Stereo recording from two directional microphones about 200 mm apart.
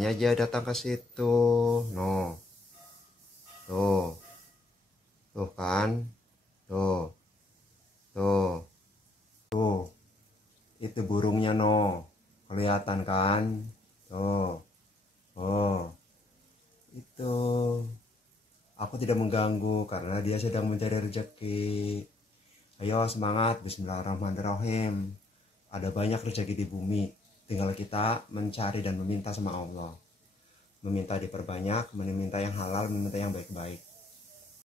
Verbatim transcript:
aja datang ke situ. No. Tuh. Tuh kan. Tuh. Tuh. Tuh. Itu burungnya no. Kelihatan kan? Tuh. Oh. Itu. Aku tidak mengganggu karena dia sedang mencari rezeki. Ayo semangat, bismillahirrahmanirrahim. Ada banyak rezeki di bumi. Tinggal kita mencari dan meminta sama Allah. Meminta diperbanyak, meminta yang halal, meminta yang baik-baik.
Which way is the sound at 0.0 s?
Centre (ahead or behind).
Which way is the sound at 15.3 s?
30° left (ahead or behind).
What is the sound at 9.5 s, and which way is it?
Speech, centre (ahead or behind).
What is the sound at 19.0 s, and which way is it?
Speech, 30° left (ahead or behind).